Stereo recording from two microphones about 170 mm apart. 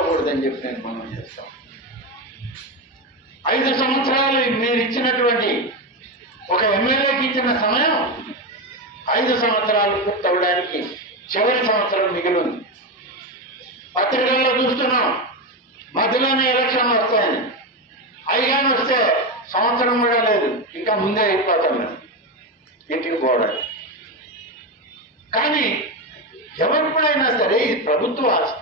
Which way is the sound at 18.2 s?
60° left (ahead or behind).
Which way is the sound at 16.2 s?
60° left (ahead or behind).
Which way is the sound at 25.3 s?
60° left (ahead or behind).